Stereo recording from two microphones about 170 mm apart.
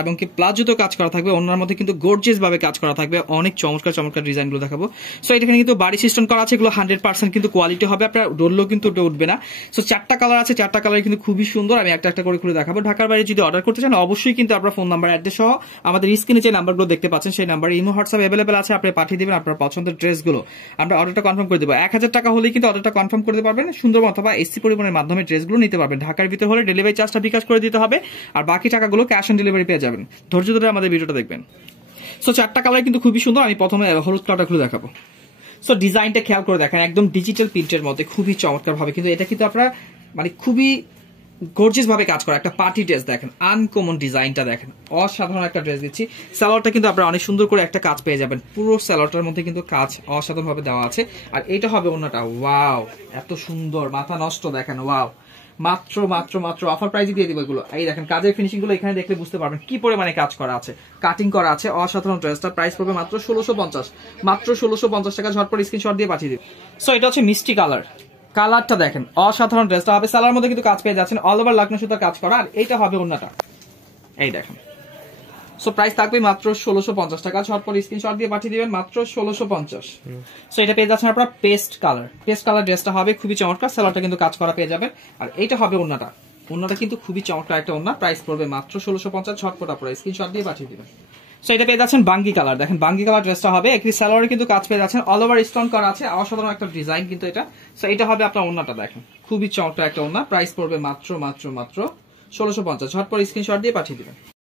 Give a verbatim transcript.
এবং কি প্লাজোতেও কাজ করা থাকবে, অন্যার মধ্যে কিন্তু গর্জিয়াস ভাবে কাজ করা থাকবে, অনেক চমৎকার চমৎকার ডিজাইনগুলো দেখাবো। সো এখানে কিন্তু বাড়ি সিস্টেম করা আছে, এগুলো হান্ড্রেড পার্সেন্ট কিন্তু কোয়ালিটি হবে, আপনার ডললেও কিন্তু ওটা উঠবে না। সো চারটা কালার আছে, চারটা কালার কিন্তু খুবই সুন্দর, আমি একটা একটা করে খুলে দেখাবো। ঢাকার বাইরে যদি অর্ডার করতে চান অবশ্যই কিন্তু আপনার ফোন নাম্বার অ্যাড্রেস সহ আমাদের স্ক্রিনে যে নাম্বারগুলো দেখতে পাচ্ছেন সেই নাম্বার ইমো হোয়াটসঅ্যাপ অ্যাভেলেবেল আছে, আপনি পাঠিয়ে দেবেন আপনার পছন্দের ড্রেসগুলো, আমরা অর্ডারটা কনফার্ম করে দেবো। এক হাজার টাকা হলেই কিন্তু অর্ডারটা কনফার্ম করতে পারবেন, সুন্দরবন অথবা এসসি পরিবহনের মাধ্যমে ড্রেসগুলো নিতে পারবেন। ঢাকার ভিতরে হলে ডেলিভারি চার্জটা বিকাশ করে দিতে হবে, আর বাকি টাকাগুলো ক্যাশ অন ডেলিভারি পেয়ে যাবেন। ধৈর্য ধরে আমাদের ভিডিওটা দেখবেন। সো চারটা কালার কিন্তু খুবই সুন্দর, আমি প্রথমে হলুদ কালারটা খুলে দেখাবো। সো ডিজাইনটা খেয়াল করে দেখেন, একদম ডিজিটাল প্রিন্টের মধ্যে খুবই চমৎকার ভাবে কিন্তু এটা কিন্তু আপনারা মানে খুবই গর্জিয়াস ভাবে কাজ করা একটা পার্টি ড্রেস। দেখেন আনকমন ডিজাইনটা দেখেন, অসাধারণ একটা ড্রেস দিচ্ছি। সালোয়ারটা কিন্তু আপনারা অনেক সুন্দর করে একটা কাজ পেয়ে যাবেন, পুরো সালোয়ারটার মধ্যে কিন্তু কাজ অসাধারণ ভাবে দেওয়া আছে। আর এটা হবে ওন্নাটা, ওয়াও এত সুন্দর, মাথা নষ্ট। দেখেন ওয়াও, মাত্র মাত্র মাত্র অফার প্রাইসে দিয়ে দিব এগুলো। এই দেখেন কাজের ফিনিশিং গুলো এখানে দেখলে বুঝতে পারবেন কি পরিমাণে কাজ করা আছে, কাটিং করা আছে, অসাধারণ ড্রেসটা প্রাইস পড়বে মাত্র ষোলোশো পঞ্চাশ, মাত্র ষোলোশো পঞ্চাশ টাকা। ঝটপট স্ক্রিনশট দিয়ে পাঠিয়ে দিন। সো এটা হচ্ছে মিষ্টি কালার, কালারটা দেখেন অসাধারণ, ড্রেসটা হবে সালোয়ার মধ্যে কিন্তু কাজ পেয়ে যাচ্ছেন, অল ওভার লাকনো সুতার কাজ করা, আর এইটা হবে ওন্নাটা, এই দেখেন। সো প্রাইস থাকবে মাত্র ষোলোশো পঞ্চাশ টাকা, ঝটপট স্ক্রিনশট দিয়ে পাঠিয়ে দিবেন, মাত্র ষোলোশো পঞ্চাশ। সো এটা পেয়ে যাচ্ছেন আপনারা পেস্ট কালার, পেস্ট কালার ড্রেসটা হবে খুবই চমৎকার, সালোয়ারটা কিন্তু কাজ করা পেয়ে যাবেন, আর এইটা হবে ওন্নাটা, ওন্নাটা কিন্তু খুবই চমৎকার একটা ওন্না, প্রাইস পড়বে মাত্র ষোলোশো পঞ্চাশ, ঝটপট আপনারা স্ক্রিনশট দিয়ে পাঠিয়ে দিবেন। সো এটা পেয়ে যাচ্ছেন বাঙ্গি কালার, দেখেন বাঙ্গি কালার ড্রেসটা হবে, একটি সালোয়ারে কিন্তু কাজ পেয়ে যাচ্ছেন, অল ওভার স্টোন করা আছে, অসাধারণ একটা ডিজাইন কিন্তু এটা। সো এটা হবে আপনার ওন্নাটা, দেখেন খুবই চমৎকার একটা ওন্না, প্রাইস পড়বে মাত্র মাত্র মাত্র ষোলোশো পঞ্চাশ, ঝটপট স্ক্রিনশট দিয়ে পাঠিয়ে দিবেন।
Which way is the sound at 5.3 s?
55° left (ahead or behind).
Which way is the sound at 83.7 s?
35° left (ahead or behind).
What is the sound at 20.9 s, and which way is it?
Speech, 55° left (ahead or behind).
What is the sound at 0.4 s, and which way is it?
Speech, 60° left (ahead or behind).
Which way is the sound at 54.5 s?
25° left (ahead or behind).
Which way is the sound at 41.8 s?
55° left (ahead or behind).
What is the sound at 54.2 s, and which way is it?
Speech, 40° left (ahead or behind).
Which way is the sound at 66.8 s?
40° left (ahead or behind).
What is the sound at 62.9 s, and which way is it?
Speech, 15° left (ahead or behind).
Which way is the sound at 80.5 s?
40° left (ahead or behind).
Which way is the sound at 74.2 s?
40° left (ahead or behind).